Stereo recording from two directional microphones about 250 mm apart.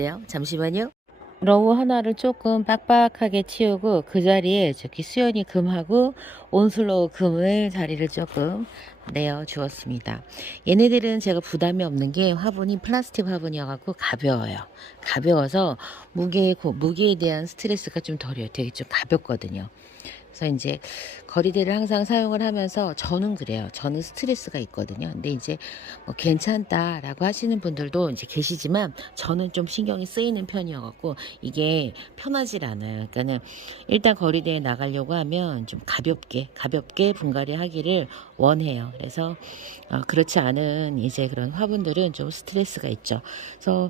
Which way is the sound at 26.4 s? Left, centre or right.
Left.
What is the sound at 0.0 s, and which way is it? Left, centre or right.
Speech, centre.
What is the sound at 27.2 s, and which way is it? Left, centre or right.
Speech, centre.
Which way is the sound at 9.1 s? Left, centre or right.
Centre.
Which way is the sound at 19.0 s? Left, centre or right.
Centre.